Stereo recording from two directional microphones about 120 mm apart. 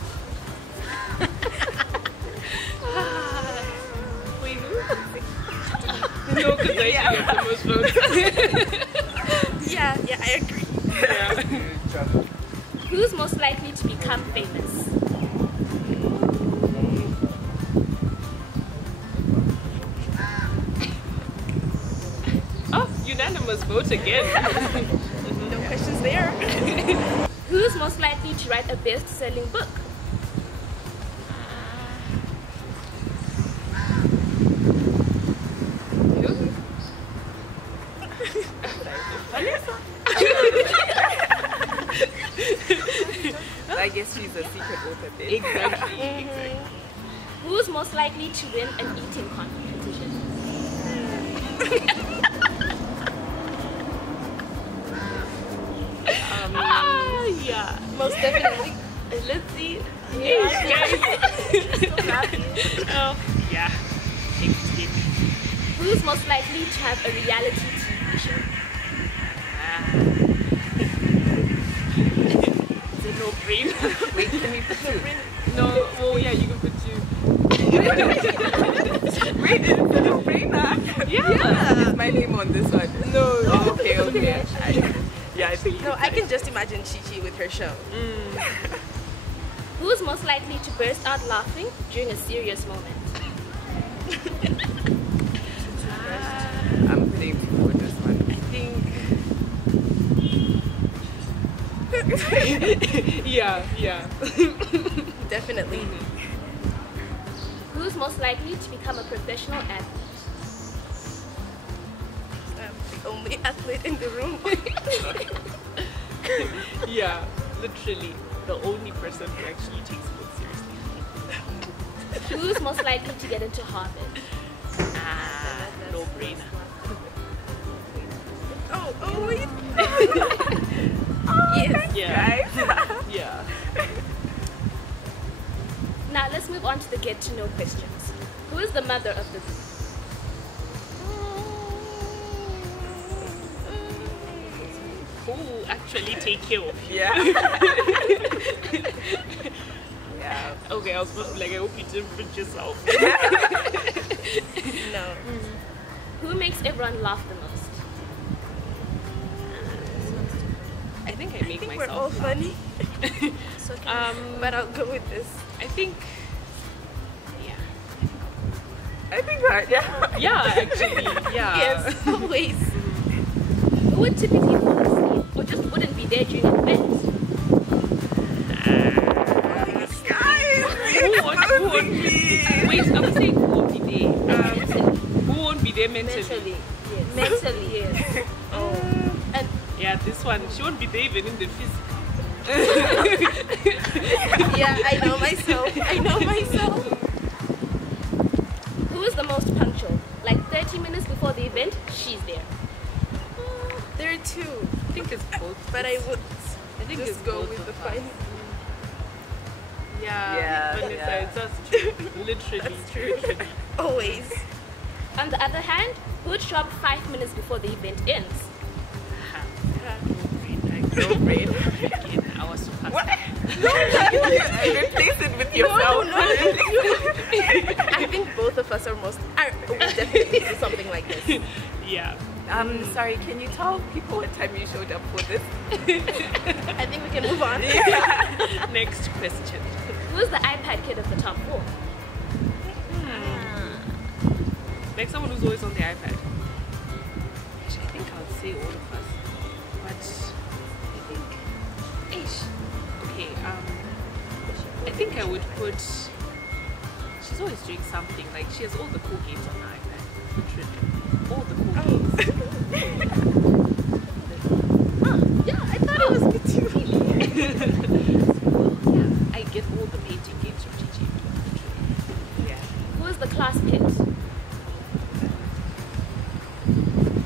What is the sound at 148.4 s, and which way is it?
Speech, 5° left (ahead or behind).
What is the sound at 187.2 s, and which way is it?
Speech, centre (ahead or behind).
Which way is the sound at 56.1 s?
10° left (ahead or behind).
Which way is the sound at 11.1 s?
5° left (ahead or behind).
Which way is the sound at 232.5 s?
15° right (ahead or behind).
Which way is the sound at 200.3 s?
15° left (ahead or behind).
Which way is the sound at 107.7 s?
15° left (ahead or behind).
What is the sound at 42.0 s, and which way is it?
Chuckle, 5° left (ahead or behind).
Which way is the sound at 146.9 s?
15° right (ahead or behind).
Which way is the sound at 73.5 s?
5° left (ahead or behind).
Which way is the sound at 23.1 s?
10° left (ahead or behind).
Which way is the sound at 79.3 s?
15° right (ahead or behind).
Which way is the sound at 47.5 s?
15° left (ahead or behind).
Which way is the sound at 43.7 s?
15° right (ahead or behind).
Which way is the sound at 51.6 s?
5° left (ahead or behind).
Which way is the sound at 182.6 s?
10° left (ahead or behind).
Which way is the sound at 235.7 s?
5° left (ahead or behind).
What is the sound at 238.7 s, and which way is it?
A woman's voice, 5° left (ahead or behind).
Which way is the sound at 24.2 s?
15° right (ahead or behind).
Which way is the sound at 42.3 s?
5° left (ahead or behind).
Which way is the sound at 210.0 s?
5° left (ahead or behind).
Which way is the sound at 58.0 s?
15° right (ahead or behind).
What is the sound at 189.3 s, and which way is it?
Speech, 5° left (ahead or behind).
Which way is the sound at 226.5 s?
10° right (ahead or behind).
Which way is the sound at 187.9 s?
15° right (ahead or behind).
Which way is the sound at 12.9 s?
15° left (ahead or behind).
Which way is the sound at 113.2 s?
Centre (ahead or behind).